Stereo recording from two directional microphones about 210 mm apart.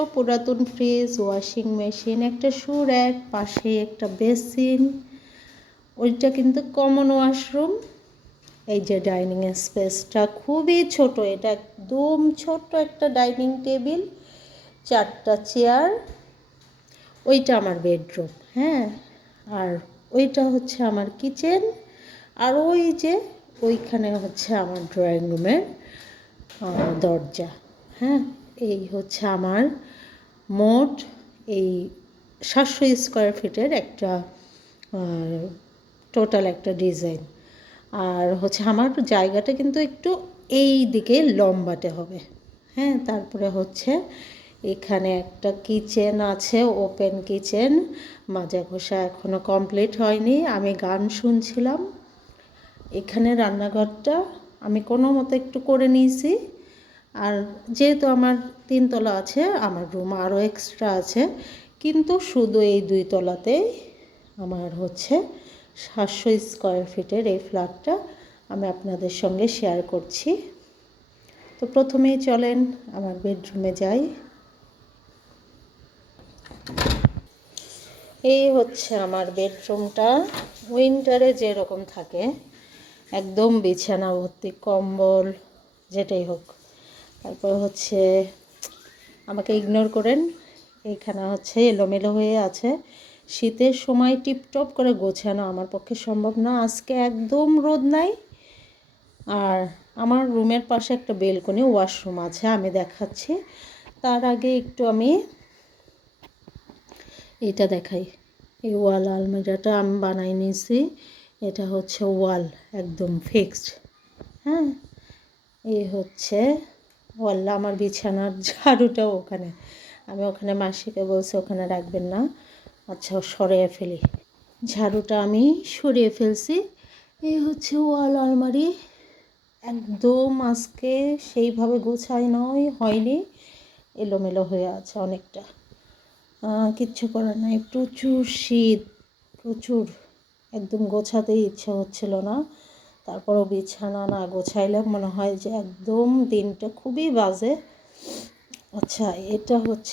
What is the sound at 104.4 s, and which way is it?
Speech, 10° left (ahead or behind).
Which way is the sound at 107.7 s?
40° left (ahead or behind).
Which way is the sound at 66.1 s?
Centre (ahead or behind).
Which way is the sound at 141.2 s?
5° left (ahead or behind).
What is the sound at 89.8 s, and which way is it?
Speech, 25° left (ahead or behind).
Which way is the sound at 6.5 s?
30° left (ahead or behind).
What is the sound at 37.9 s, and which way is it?
A woman's voice, 30° left (ahead or behind).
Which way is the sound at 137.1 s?
30° left (ahead or behind).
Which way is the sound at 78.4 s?
30° left (ahead or behind).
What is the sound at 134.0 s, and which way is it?
A woman's voice, 25° left (ahead or behind).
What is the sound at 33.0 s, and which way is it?
A woman's voice, 40° left (ahead or behind).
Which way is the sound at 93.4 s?
Centre (ahead or behind).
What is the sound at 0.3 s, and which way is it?
A woman's voice, 25° left (ahead or behind).